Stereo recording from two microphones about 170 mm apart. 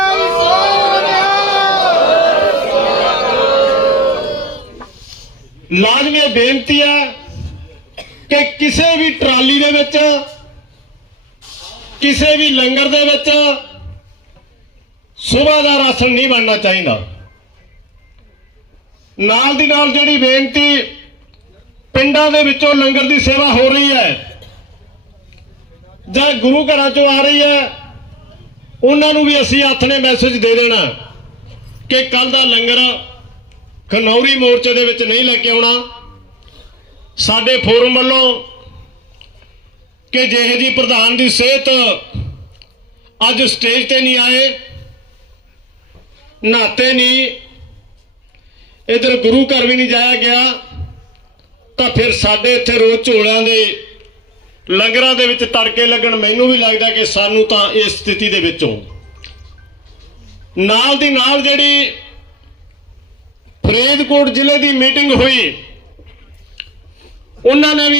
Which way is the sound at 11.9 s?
40° left (ahead or behind).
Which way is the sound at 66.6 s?
35° right (ahead or behind).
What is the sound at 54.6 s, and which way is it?
A man's voice, 10° right (ahead or behind).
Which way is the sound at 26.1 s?
40° left (ahead or behind).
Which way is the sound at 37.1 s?
20° left (ahead or behind).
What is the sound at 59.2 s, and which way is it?
Music, 45° left (ahead or behind).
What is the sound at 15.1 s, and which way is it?
A man's voice, 40° left (ahead or behind).